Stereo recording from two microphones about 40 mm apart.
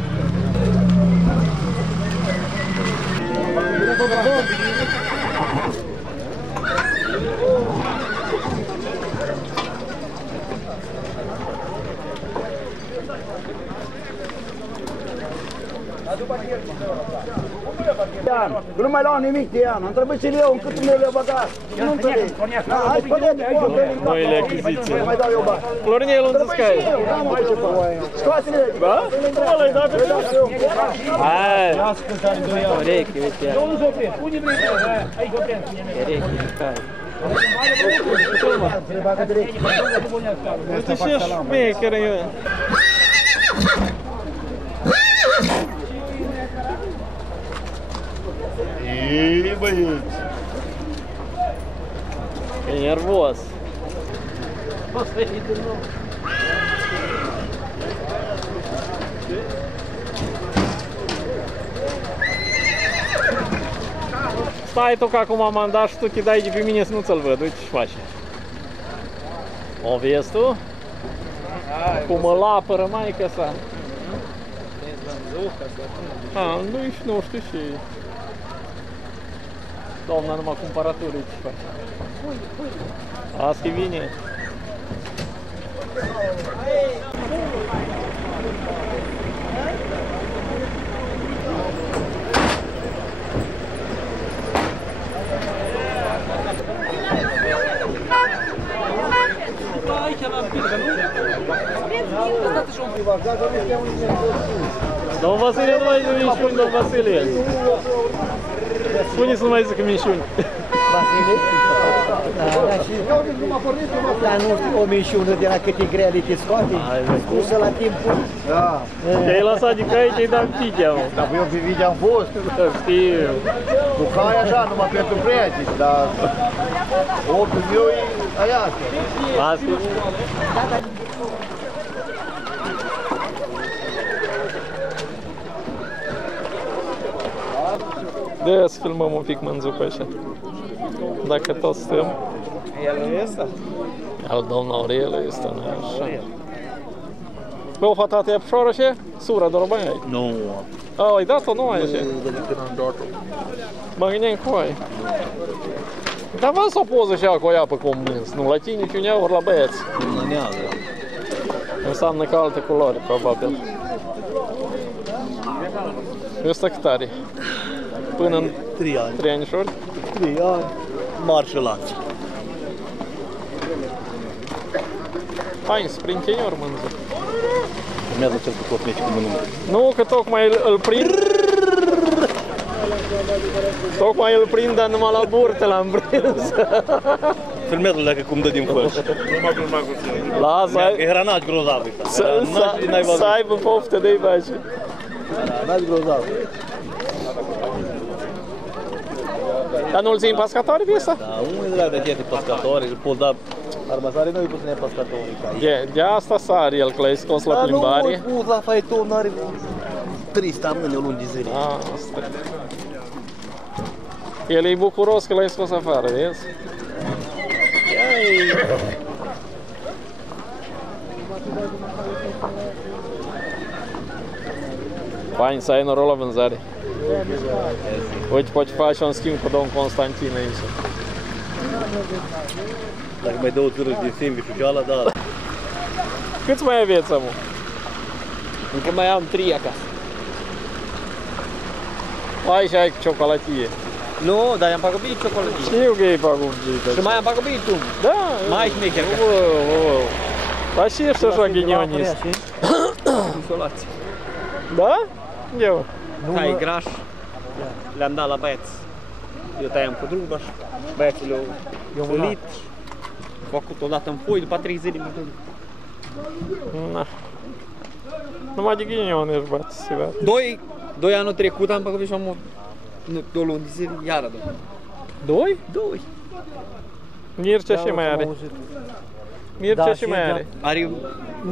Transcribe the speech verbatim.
Nu mai luau nimic de ea, am trebuit să-l iau încât nu le-au băgat. Nu înțeleg. Hai, spălete, noile achiziții. Mai dau eu bani. Florinel, unde scai? Da, mă, ce fac? Scoate-le. Da? Nu le-ai dat pe eu. Hai. Lasă-că are doi ani. Pereche, uite ea. Eu nu-ți opresc. Unde vrei să aici opresc. Pereche, care? Uite și șmecheră eu. Ei, băieți! E nervos! O să iei din nou! Stai tu că acum am dat și tu chidai de pe mine să nu ți-l văd, uite ce faci! O vezi tu? Cum îl apără maică sa! A, nu-i și nu știu și... Doamna, numai cumpărături ce faci. Asta vine. Domnul Vasile, nu mai zic minciuni, domnul Vasile. Spune să nu mai zică minciuni. Vasile? Da, da, și... Dar nu știu, o minciună de la câte grele te scoate, pusă la timpul. Da. Te-ai lăsat de cai, te-ai dat pichea, mă. Dar eu pe video am fost. Știu. Cu cai așa, numai pentru prieteni, dar... Ochiul meu e aia asta. Asta? Da, da. De-aia să filmăm un pic mânzucă așa. Dacă tot stăm. El este? Al domnul Aurel este, nu așa. Bă, o fata te-ai pșoară așa? Sura, doar bani ai? Nu. A, ai dat-o? Nu ai așa? Mă gândeam cu ai. Dar v-ați o poză așa cu o apă cum mâns, nu? La tine și unea ori la băieți. La neagră. Înseamnă că alte culori, probabil. Ăsta cât are? Până în trei ani. trei anișori? trei ani, marșelați. Fain, sprintenior mânză. Urmează cel cu cosmeci cu mână. Nu, că tocmai îl, îl prind. Tocmai îl prind, dar numai la burtă l-am prins. Filmează-l dacă cum dă din făș. Numai gluma cu tine. Lasă, ai... E hranaj grozav ăsta. Să aibă poftă de-i face. Hranaj grozav. Dar nu-l ții în pascatori pe ăsta? Da, unul e drag de aceea de pascatori, îl poți da... Armăsare nu-i pus în pascatori. De asta sare el, că l-ai scos la plimbare. Dar nu pus la faiton, n-are trei stămâni, o luni de zile. A, asta e. El e bucuros că l-ai scos afară, vezi? Ia-i... Fain să ai noroc la vânzare. Uite, poți face un schimb cu domnul Constantin aici. Dacă mai dă o tură de sandwich-ul și ala, da. Câți mai aveți, amu? Încă mai am trei acasă. Aici ai ciocolatie. Nu, dar i-am pagat bine ciocolatie. Știu că i-ai pagat bine. Și mai am pagat bine tu. Da. Mai șmecher. Dar și ești așa ghinionist. Isolație. Da? Eu. Tai graș. Le-am dat la băieți. Eu tăiam cu drumbaș, băieții le-au fălit, făcut odată în foi, după trei zile mi-au făcut. Na. Numai de ghinion ești, băți, se vede. Doi, doi anul trecut am făcut și am două luni de zile, iară două. Doi? Doi. Mircea și mai are. Mircea și mai are. Are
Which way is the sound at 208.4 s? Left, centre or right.
Left.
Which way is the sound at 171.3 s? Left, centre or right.
Left.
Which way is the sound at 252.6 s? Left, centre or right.
Centre.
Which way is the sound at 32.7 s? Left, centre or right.
Centre.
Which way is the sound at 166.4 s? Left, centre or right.
Centre.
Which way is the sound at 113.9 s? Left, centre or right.
Left.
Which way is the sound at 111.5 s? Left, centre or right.
Left.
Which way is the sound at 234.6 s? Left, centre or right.
Left.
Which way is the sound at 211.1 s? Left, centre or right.
Left.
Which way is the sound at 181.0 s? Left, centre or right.
Left.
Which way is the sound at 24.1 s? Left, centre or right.
Centre.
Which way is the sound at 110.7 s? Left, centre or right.
Left.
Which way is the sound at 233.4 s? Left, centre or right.
Left.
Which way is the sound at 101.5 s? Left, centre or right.
Left.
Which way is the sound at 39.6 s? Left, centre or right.
Left.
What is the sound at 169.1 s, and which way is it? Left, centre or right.
Speech, centre.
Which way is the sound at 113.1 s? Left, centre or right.
Left.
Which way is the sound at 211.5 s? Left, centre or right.
Centre.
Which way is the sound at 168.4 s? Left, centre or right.
Left.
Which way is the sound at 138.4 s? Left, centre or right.
Centre.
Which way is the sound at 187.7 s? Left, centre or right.
Left.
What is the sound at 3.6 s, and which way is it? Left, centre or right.
Neigh, centre.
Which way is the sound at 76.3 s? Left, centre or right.
Centre.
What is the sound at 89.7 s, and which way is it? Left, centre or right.
Vehicle, left.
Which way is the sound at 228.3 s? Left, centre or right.
Centre.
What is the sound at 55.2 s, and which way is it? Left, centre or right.
Speech, left.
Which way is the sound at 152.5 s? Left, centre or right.
Left.